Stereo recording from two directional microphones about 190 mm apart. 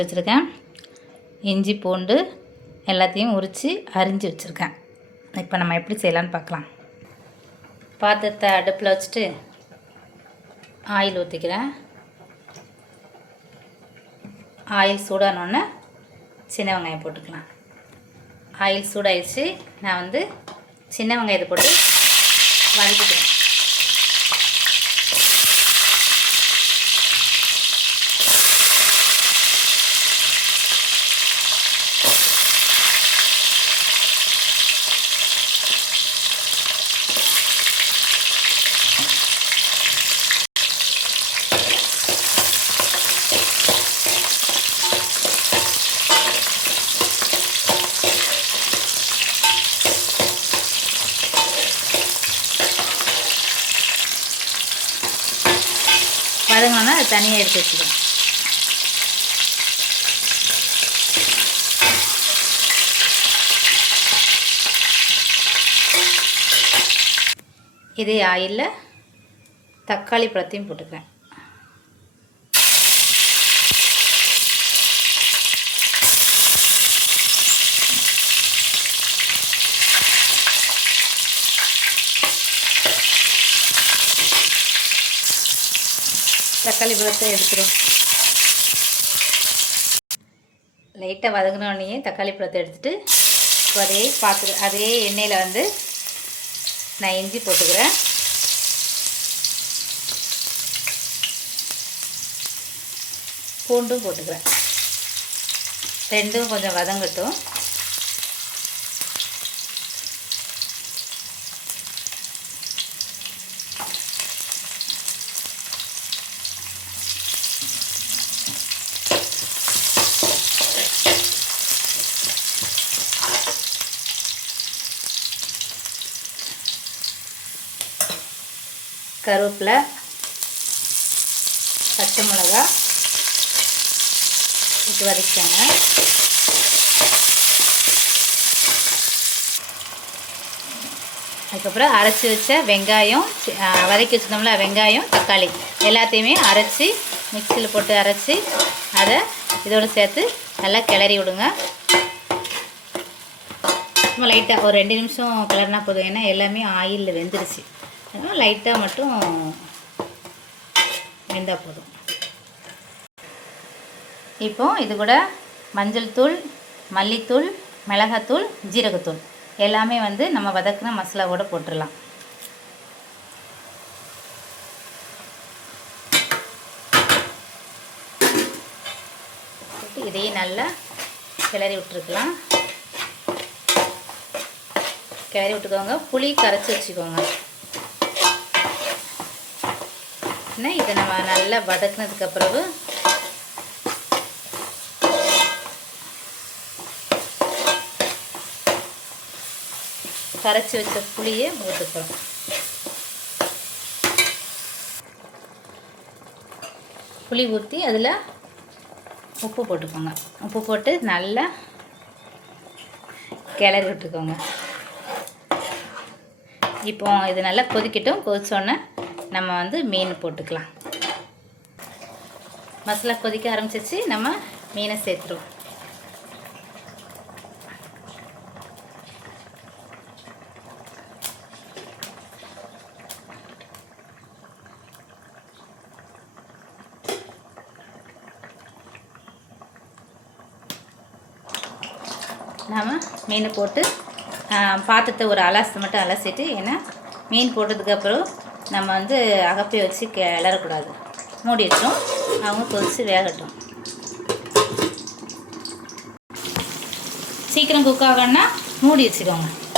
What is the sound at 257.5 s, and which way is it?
A woman's voice, 30° left (ahead or behind).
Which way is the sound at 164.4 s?
Centre (ahead or behind).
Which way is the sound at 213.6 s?
10° left (ahead or behind).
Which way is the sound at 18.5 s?
5° left (ahead or behind).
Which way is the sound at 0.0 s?
5° left (ahead or behind).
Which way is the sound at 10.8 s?
5° left (ahead or behind).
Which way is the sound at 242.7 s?
5° left (ahead or behind).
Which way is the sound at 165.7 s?
5° left (ahead or behind).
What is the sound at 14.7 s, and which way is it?
A woman's voice, 10° left (ahead or behind).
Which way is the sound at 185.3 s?
5° left (ahead or behind).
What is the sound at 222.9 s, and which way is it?
Speech, 5° left (ahead or behind).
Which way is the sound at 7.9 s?
Centre (ahead or behind).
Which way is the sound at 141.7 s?
5° left (ahead or behind).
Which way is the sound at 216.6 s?
5° left (ahead or behind).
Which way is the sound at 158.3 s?
35° left (ahead or behind).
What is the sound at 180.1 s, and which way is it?
Speech, 5° left (ahead or behind).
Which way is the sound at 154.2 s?
35° left (ahead or behind).